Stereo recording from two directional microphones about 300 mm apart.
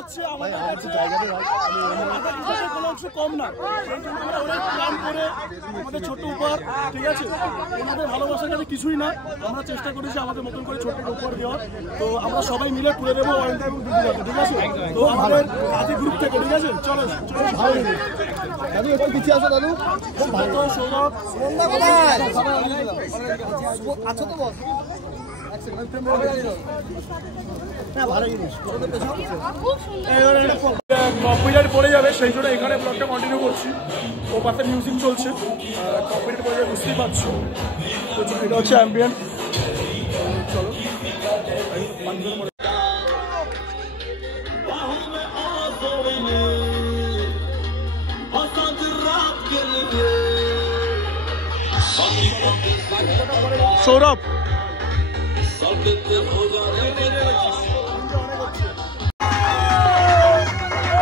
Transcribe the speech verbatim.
কোনো অংশ কম না, আমরা অনেক প্ল্যান করে আমাদের ছোট্ট উপহার, ঠিক আছে, আমাদের ভালোবাসার কাছে কিছুই না, আমরা চেষ্টা করেছি আমাদের মতন করে ছোট্ট উপহার দেওয়ার। তো আমরা সবাই মিলে তুলে দেবো ওয়াইনটা এবং দুধ যাতে, ঠিক আছে। তো আমাদের কাজে গ্রুপ থেকে, ঠিক আছে, চলো ভালো লাগে দাদু, এবার পিছিয়ে আসো দাদু। খুব ভালো সৌরভ আচ্ছা তো বস কপিরাইট পড়ে যাবে, সেই জন্য এখানে ব্লগটা কন্টিনিউ করছি। ও পাশে মিউজিক চলছে, কপিরাইট পড়ে যাবে বুঝতেই পারছো। এটা হচ্ছে অ্যাম্বিয়েন্ট। চলো সৌরভ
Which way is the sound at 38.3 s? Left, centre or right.
Centre.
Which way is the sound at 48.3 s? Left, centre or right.
Centre.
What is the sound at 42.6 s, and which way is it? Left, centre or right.
Music, right.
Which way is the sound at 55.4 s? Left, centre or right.
Right.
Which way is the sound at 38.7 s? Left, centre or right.
Centre.